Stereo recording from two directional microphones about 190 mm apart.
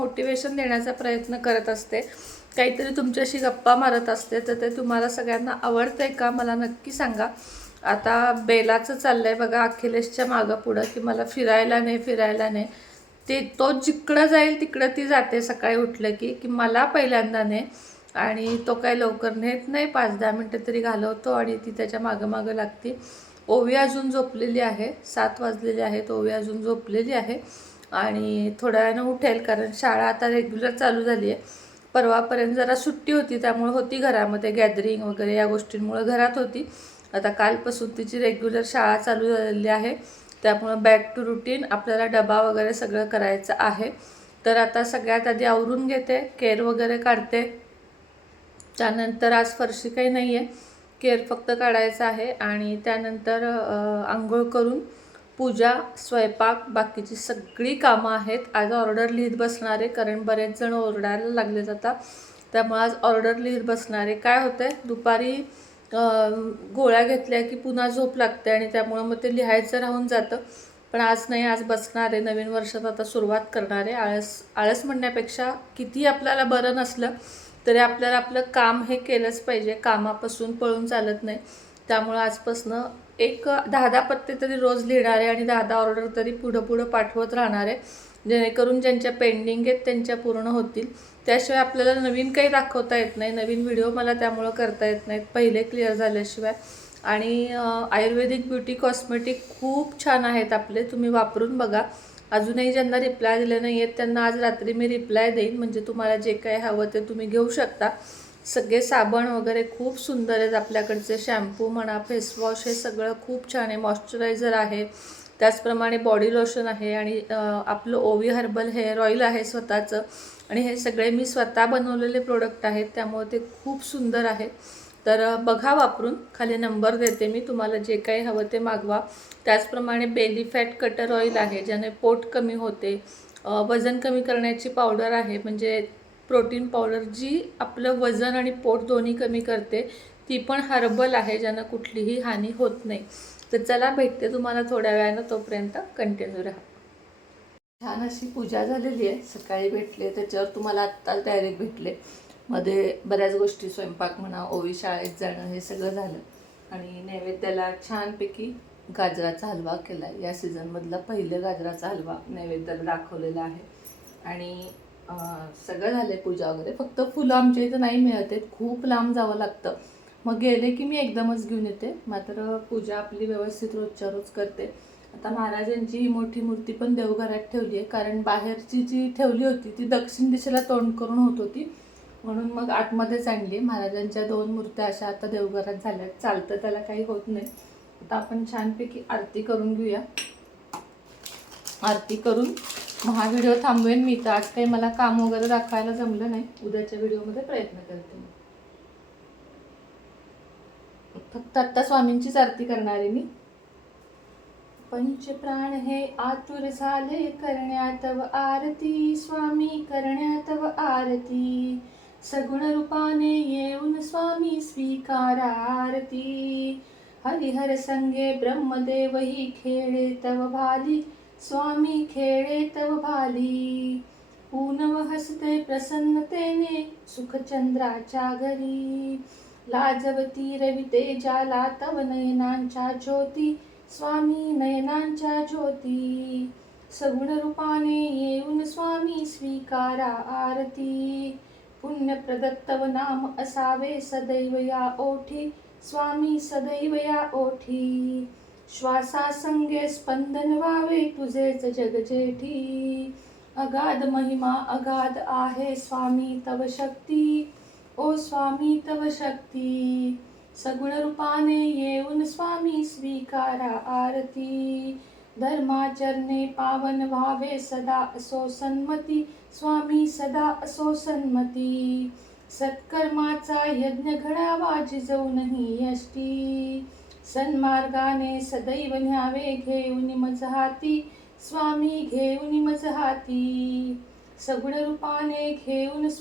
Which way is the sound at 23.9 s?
5° left (ahead or behind).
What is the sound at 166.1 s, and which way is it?
Speech, 20° left (ahead or behind).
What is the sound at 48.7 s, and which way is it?
Speech, centre (ahead or behind).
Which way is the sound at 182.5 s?
10° left (ahead or behind).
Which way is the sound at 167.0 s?
15° left (ahead or behind).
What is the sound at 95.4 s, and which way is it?
A woman's voice, centre (ahead or behind).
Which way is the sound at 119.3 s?
Centre (ahead or behind).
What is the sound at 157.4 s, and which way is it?
Speech, 10° left (ahead or behind).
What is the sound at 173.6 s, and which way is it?
A woman's voice, 15° left (ahead or behind).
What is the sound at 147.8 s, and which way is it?
Speech, 15° left (ahead or behind).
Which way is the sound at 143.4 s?
5° left (ahead or behind).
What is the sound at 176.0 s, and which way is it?
A woman's voice, 10° left (ahead or behind).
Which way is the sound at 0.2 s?
Centre (ahead or behind).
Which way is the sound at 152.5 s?
Centre (ahead or behind).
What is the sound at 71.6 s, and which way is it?
A woman's voice, centre (ahead or behind).